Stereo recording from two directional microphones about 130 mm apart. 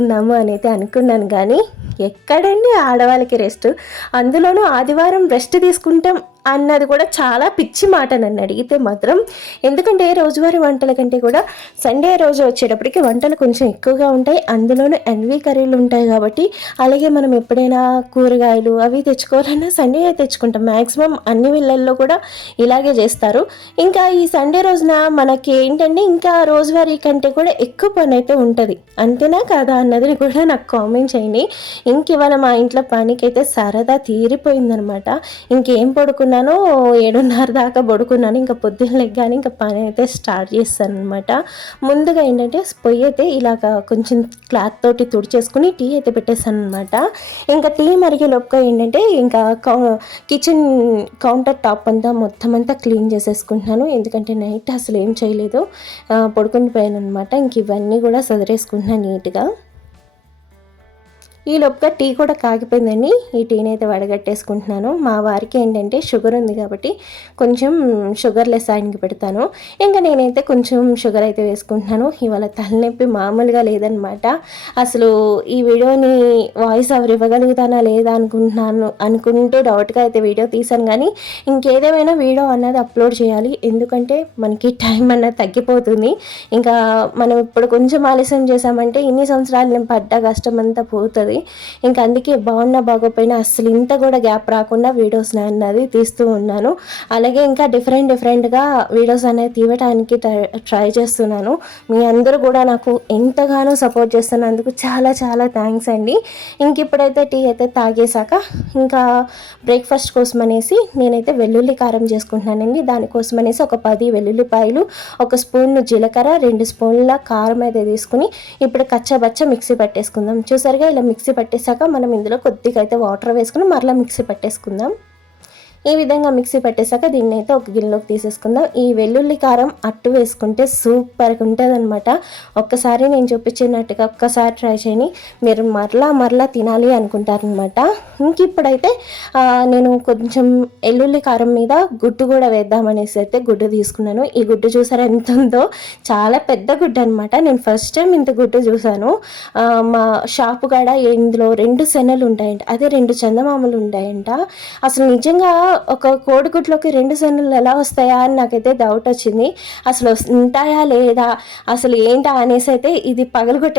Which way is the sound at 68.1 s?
30° left (ahead or behind).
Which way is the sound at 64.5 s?
15° left (ahead or behind).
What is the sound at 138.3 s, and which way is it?
Speech, 30° left (ahead or behind).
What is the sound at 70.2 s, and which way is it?
Speech, 30° left (ahead or behind).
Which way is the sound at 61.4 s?
30° left (ahead or behind).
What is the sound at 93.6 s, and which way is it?
Speech, 35° left (ahead or behind).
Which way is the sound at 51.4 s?
30° left (ahead or behind).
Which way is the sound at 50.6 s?
5° left (ahead or behind).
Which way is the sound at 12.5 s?
25° left (ahead or behind).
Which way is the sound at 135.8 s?
30° left (ahead or behind).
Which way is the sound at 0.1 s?
30° left (ahead or behind).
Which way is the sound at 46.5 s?
20° left (ahead or behind).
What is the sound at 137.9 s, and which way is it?
Speech, 15° left (ahead or behind).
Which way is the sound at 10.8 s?
35° left (ahead or behind).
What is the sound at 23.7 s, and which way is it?
A woman's voice, 35° left (ahead or behind).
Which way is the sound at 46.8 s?
30° left (ahead or behind).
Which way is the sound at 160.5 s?
40° left (ahead or behind).